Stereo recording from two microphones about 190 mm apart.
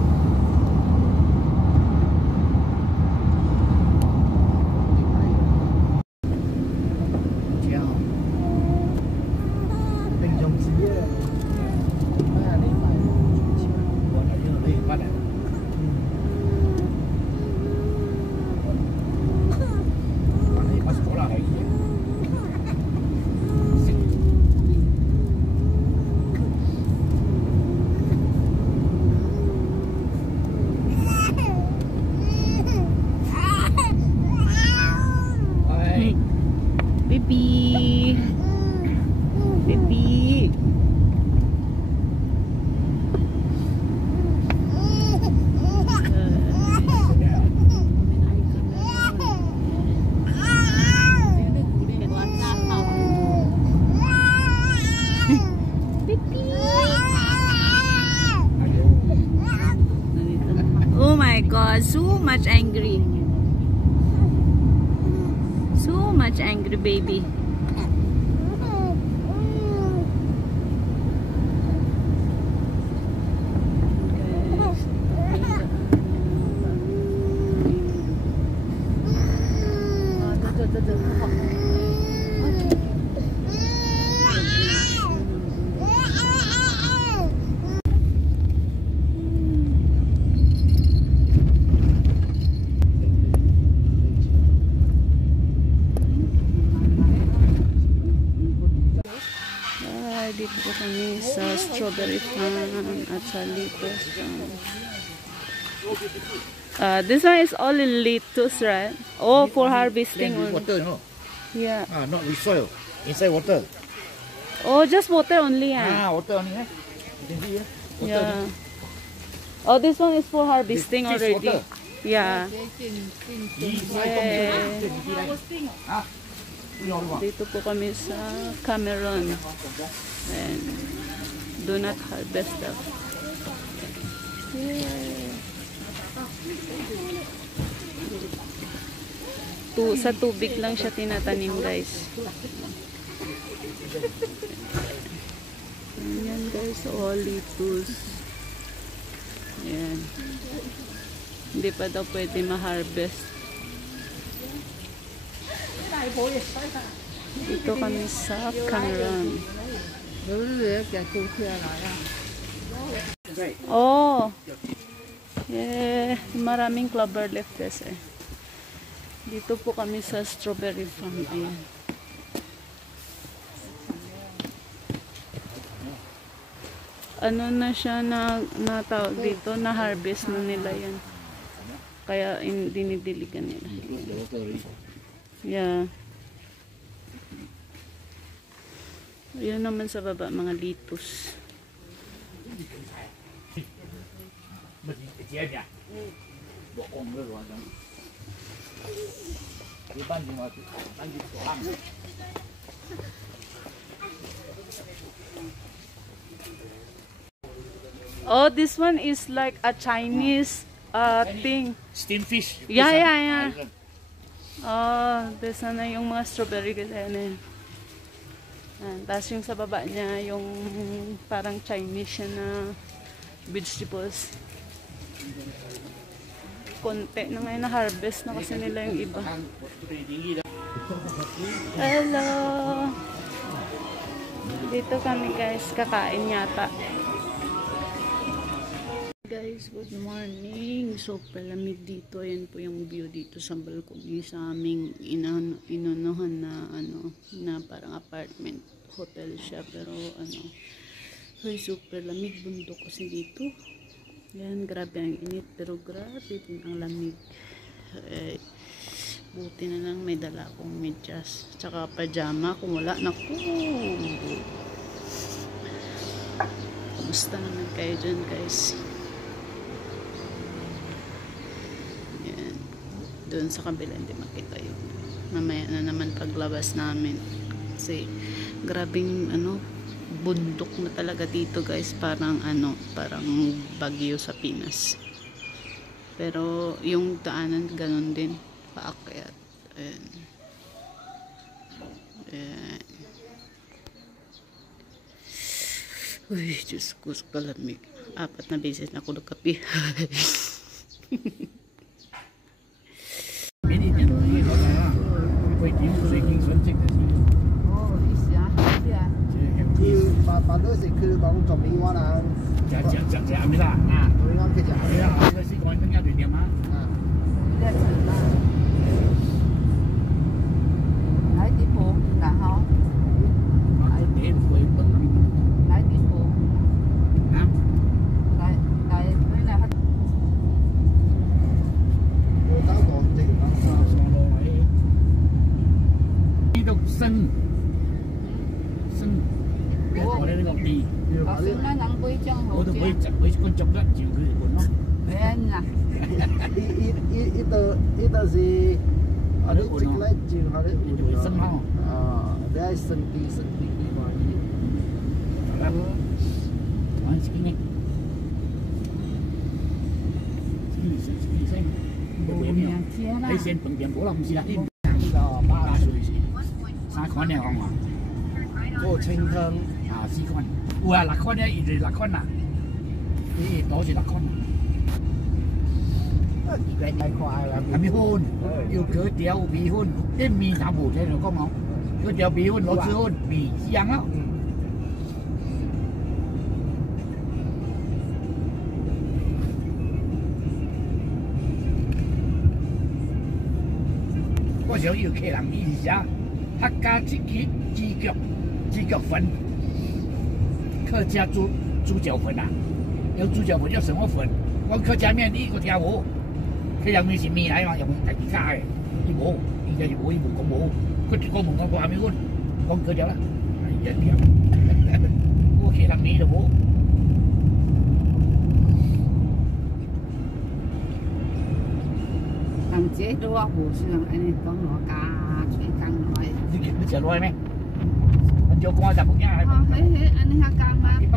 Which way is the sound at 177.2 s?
5° right (ahead or behind).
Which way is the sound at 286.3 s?
Centre (ahead or behind).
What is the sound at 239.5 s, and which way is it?
Speech, 5° right (ahead or behind).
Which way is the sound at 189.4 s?
5° left (ahead or behind).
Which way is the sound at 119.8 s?
20° left (ahead or behind).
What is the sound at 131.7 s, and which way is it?
Speech, 10° right (ahead or behind).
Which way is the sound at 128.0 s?
5° right (ahead or behind).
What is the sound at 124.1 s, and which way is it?
Speech, centre (ahead or behind).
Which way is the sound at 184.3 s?
55° right (ahead or behind).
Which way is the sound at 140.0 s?
5° right (ahead or behind).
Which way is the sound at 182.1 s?
5° right (ahead or behind).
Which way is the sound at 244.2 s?
5° left (ahead or behind).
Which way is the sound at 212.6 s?
5° left (ahead or behind).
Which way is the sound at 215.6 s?
5° left (ahead or behind).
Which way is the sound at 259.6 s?
5° right (ahead or behind).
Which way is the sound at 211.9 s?
50° right (ahead or behind).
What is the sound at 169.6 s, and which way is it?
Speech, 5° left (ahead or behind).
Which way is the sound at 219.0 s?
5° left (ahead or behind).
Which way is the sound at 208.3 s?
Centre (ahead or behind).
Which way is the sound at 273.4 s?
Centre (ahead or behind).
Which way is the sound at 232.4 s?
5° right (ahead or behind).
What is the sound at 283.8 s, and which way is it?
Speech, 5° right (ahead or behind).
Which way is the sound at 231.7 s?
Centre (ahead or behind).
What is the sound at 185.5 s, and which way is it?
Speech, 5° left (ahead or behind).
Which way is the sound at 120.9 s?
Centre (ahead or behind).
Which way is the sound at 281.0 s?
5° right (ahead or behind).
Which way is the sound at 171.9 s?
45° right (ahead or behind).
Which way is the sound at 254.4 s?
10° right (ahead or behind).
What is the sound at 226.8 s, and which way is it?
Speech, centre (ahead or behind).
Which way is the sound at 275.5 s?
Centre (ahead or behind).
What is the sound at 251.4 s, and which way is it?
Speech, 5° right (ahead or behind).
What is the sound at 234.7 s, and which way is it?
Speech, 5° right (ahead or behind).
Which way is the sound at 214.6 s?
Centre (ahead or behind).